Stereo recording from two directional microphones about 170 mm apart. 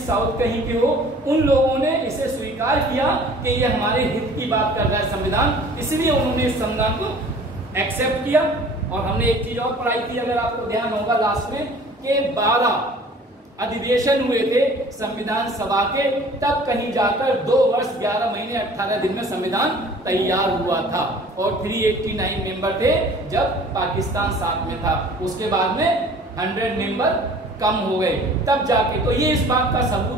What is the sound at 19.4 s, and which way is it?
A man's voice, 20° right (ahead or behind).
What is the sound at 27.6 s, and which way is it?
A man's voice, 20° right (ahead or behind).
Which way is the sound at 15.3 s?
20° right (ahead or behind).